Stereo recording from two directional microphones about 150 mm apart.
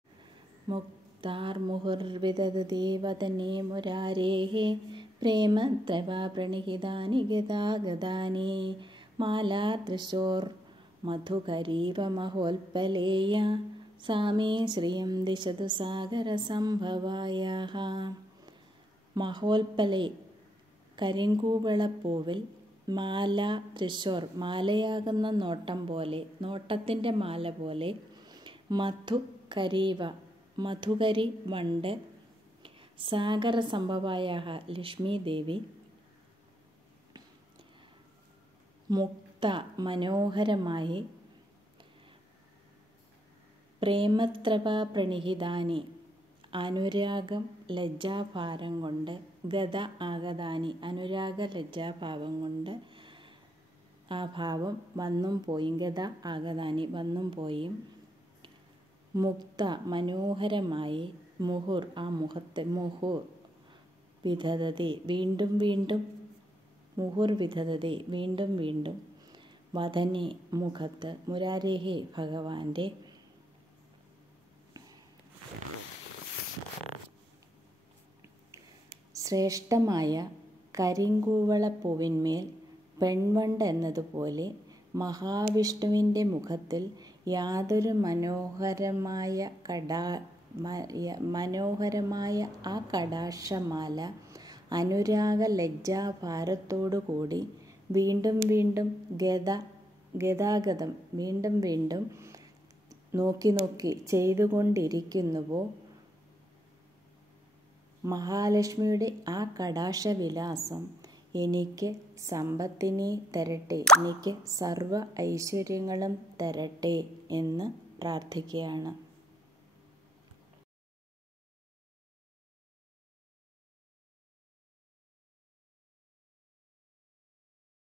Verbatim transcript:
മുക്താർ മുഹുർവിദതദേവതനേ മുരാരേഃ പ്രേമത്രവ പ്രണിഹിതാനി ഗതാഗതാനി മാലാതൃശോർ മധുകരീവ മഹോൽപലേയ സാമേ ശ്രിയം ദിശതു സാഗരസംഭവായാഃ. മഹോൽപലേ കരിങ്കൂവളപ്പൂവിൽ, മാല തൃശോർ മാലയാകുന്ന നോട്ടം പോലെ, നോട്ടത്തിൻ്റെ മാല പോലെ, മധു കരീവ മധുകരി വണ്ട്, സാഗര സംഭവായാഃ ലക്ഷ്മി ദേവി, മുക്ത മനോഹരമായി, പ്രേമത്രവ പ്രണിഹിതാനി അനുരാഗം ലജ്ജാഭാരം കൊണ്ട്, ഗത ആഗതാനി അനുരാഗ ലജ്ജാഭാവം കൊണ്ട്, ആ ഭാവം വന്നും പോയും, ഗത ആഗതാനി വന്നും പോയും, മുക്ത മനോഹരമായി, മുഹുർ ആ മുഖത്തെ, മുഹുർ വിധതതി വീണ്ടും വീണ്ടും, മുഹുർ വിധതതി വീണ്ടും വീണ്ടും, വദനെ മുഖത്ത്, മുരാരേഹേ ഭഗവാന്റെ, ശ്രേഷ്ഠമായ കരിങ്കൂവളപ്പൂവിന്മേൽ പെൺവണ്ട് എന്നതുപോലെ മഹാവിഷ്ണുവിൻ്റെ മുഖത്തിൽ യാതൊരു മനോഹരമായ കടാ മനോഹരമായ ആ കടാക്ഷമാല അനുരാഗ ലജ്ജാഭാരത്തോടുകൂടി വീണ്ടും വീണ്ടും ഗത ഗതാഗതം വീണ്ടും വീണ്ടും നോക്കി നോക്കി ചെയ്തുകൊണ്ടിരിക്കുന്നുവോ, മഹാലക്ഷ്മിയുടെ ആ കടാക്ഷവിലാസം എനിക്ക് സമ്പത്തിനെ തരട്ടെ, എനിക്ക് സർവ്വ ഐശ്വര്യങ്ങളും തരട്ടെ എന്ന് പ്രാർത്ഥിക്കുകയാണ്.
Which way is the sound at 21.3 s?
30° right (ahead or behind).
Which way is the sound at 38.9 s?
30° right (ahead or behind).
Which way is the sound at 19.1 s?
30° right (ahead or behind).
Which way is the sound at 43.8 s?
35° right (ahead or behind).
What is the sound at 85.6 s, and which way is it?
A woman's voice, 25° right (ahead or behind).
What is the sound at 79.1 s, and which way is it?
A woman's voice, 25° right (ahead or behind).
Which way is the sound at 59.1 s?
25° right (ahead or behind).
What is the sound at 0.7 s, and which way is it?
Speech, 35° right (ahead or behind).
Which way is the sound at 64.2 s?
30° right (ahead or behind).